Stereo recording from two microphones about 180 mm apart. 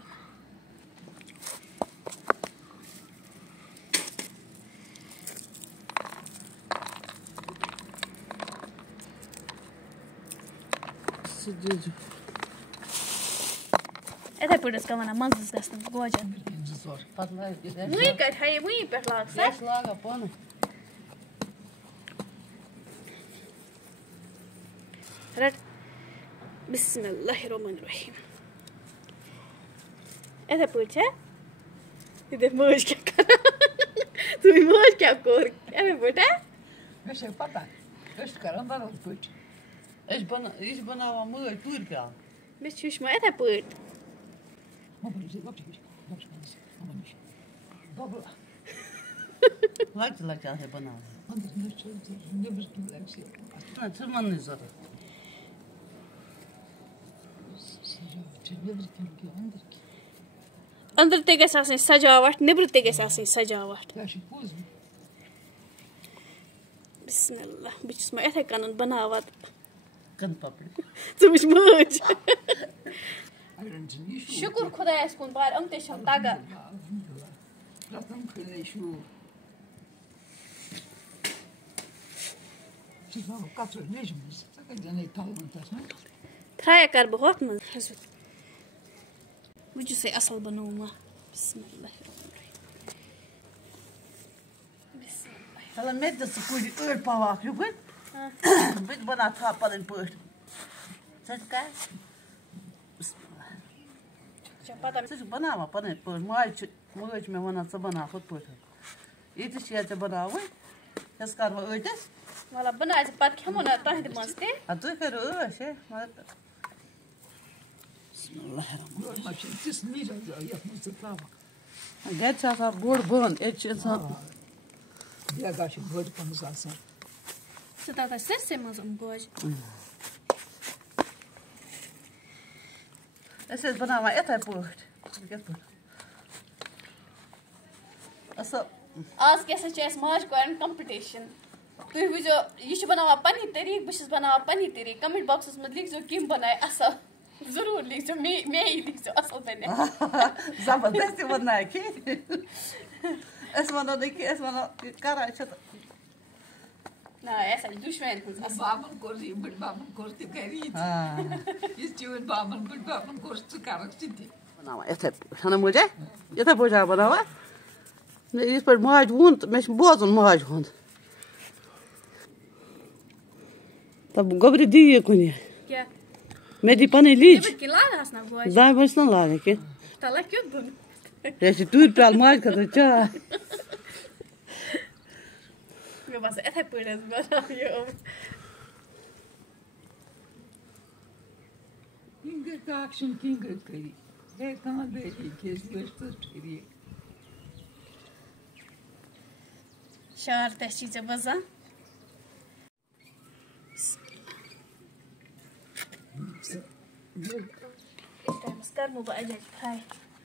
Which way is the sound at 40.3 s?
45° left (ahead or behind).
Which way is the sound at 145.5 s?
30° right (ahead or behind).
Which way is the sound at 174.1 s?
40° left (ahead or behind).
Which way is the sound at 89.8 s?
45° right (ahead or behind).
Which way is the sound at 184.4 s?
45° left (ahead or behind).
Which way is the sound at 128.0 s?
60° right (ahead or behind).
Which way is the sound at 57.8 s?
55° left (ahead or behind).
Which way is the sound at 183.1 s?
70° right (ahead or behind).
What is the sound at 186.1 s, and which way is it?
Speech, 50° right (ahead or behind).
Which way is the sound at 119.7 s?
5° right (ahead or behind).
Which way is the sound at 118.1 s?
35° left (ahead or behind).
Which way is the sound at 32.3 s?
40° right (ahead or behind).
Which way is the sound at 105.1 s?
15° left (ahead or behind).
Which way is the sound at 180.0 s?
60° right (ahead or behind).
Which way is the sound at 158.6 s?
5° left (ahead or behind).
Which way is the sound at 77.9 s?
10° left (ahead or behind).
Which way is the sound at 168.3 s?
20° left (ahead or behind).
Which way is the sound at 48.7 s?
50° right (ahead or behind).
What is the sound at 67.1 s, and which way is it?
A woman's voice, 35° right (ahead or behind).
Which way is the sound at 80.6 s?
70° left (ahead or behind).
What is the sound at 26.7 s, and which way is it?
A woman's voice, 50° right (ahead or behind).